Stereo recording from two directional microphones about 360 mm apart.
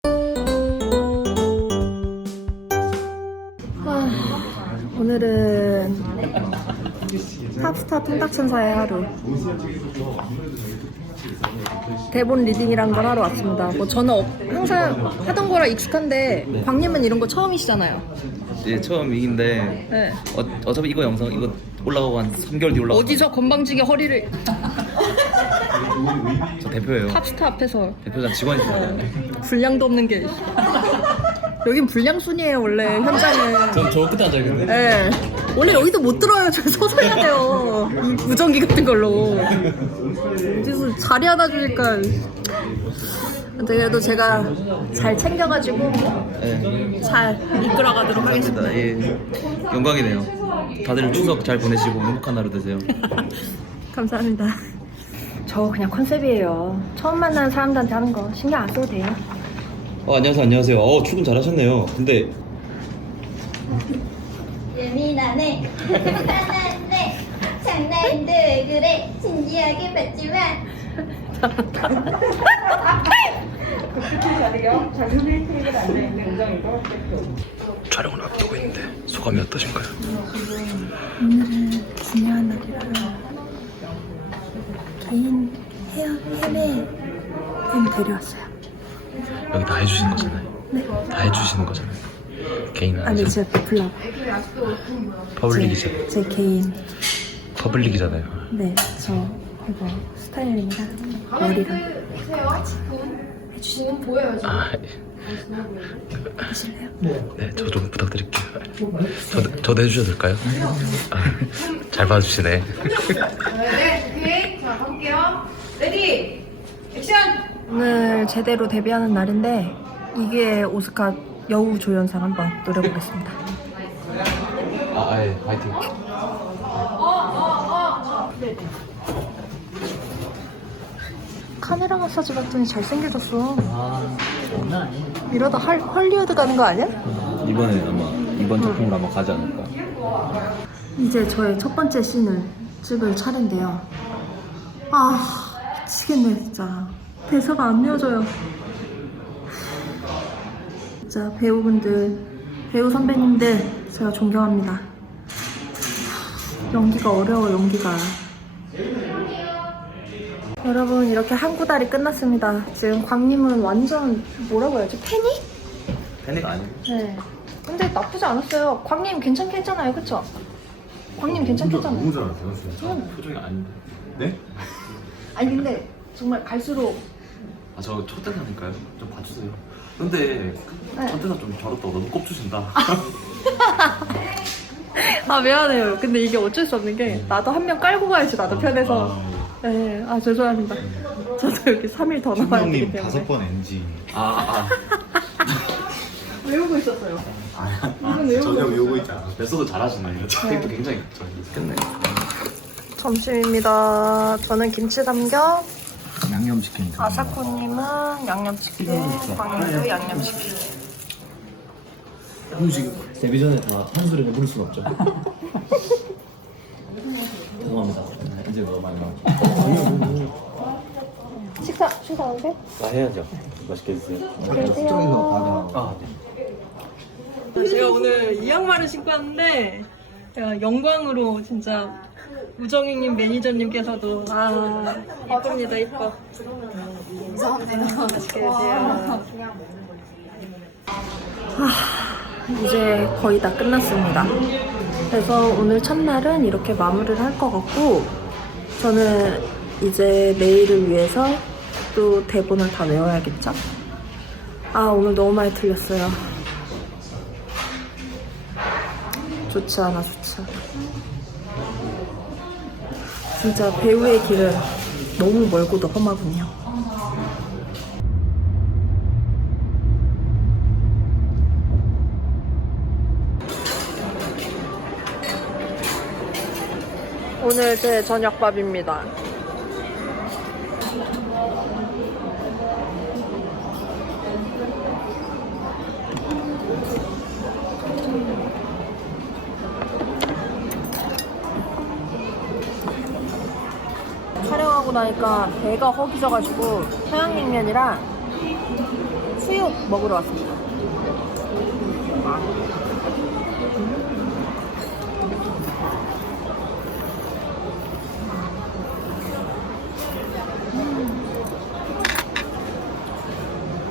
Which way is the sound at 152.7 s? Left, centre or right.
Centre.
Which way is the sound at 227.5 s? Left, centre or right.
Centre.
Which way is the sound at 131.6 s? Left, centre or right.
Centre.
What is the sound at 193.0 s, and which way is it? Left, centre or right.
Speech, left.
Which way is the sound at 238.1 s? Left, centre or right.
Centre.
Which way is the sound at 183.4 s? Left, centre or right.
Centre.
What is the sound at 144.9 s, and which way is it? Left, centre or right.
A woman's voice, centre.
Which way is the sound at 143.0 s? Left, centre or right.
Centre.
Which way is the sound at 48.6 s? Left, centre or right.
Centre.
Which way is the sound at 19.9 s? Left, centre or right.
Left.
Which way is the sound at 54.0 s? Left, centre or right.
Centre.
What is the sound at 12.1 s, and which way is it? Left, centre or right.
A woman's voice, centre.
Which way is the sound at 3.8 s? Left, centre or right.
Centre.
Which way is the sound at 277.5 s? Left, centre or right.
Centre.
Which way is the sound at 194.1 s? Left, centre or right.
Centre.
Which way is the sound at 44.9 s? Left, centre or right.
Centre.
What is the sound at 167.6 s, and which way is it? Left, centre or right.
A woman's voice, centre.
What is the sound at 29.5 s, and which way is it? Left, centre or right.
Speech, centre.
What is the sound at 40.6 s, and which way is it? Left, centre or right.
Speech, centre.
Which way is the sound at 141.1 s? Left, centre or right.
Centre.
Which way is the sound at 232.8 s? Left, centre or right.
Centre.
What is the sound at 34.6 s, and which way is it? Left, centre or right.
Speech, centre.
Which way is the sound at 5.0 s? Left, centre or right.
Centre.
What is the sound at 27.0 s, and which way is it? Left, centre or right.
Speech, left.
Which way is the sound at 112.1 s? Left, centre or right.
Centre.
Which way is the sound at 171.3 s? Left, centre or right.
Centre.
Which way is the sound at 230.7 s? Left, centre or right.
Centre.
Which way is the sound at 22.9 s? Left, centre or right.
Left.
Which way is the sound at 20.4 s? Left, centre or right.
Centre.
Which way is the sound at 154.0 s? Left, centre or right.
Centre.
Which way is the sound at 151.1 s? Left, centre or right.
Centre.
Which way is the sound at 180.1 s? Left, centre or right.
Centre.